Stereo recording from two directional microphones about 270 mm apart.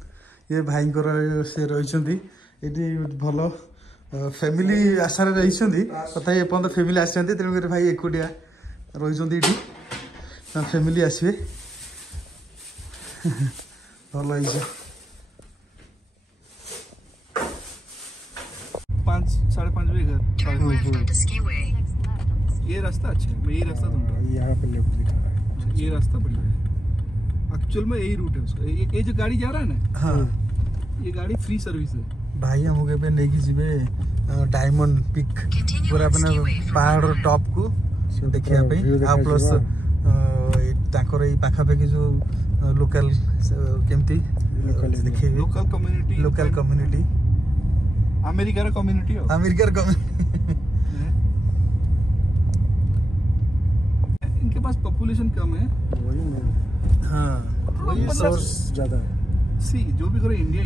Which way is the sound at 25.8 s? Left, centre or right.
Centre.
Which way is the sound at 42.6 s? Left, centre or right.
Centre.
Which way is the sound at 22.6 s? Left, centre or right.
Centre.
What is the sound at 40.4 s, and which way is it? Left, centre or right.
Music, centre.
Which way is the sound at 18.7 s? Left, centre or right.
Centre.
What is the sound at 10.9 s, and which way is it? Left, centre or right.
A man's voice, centre.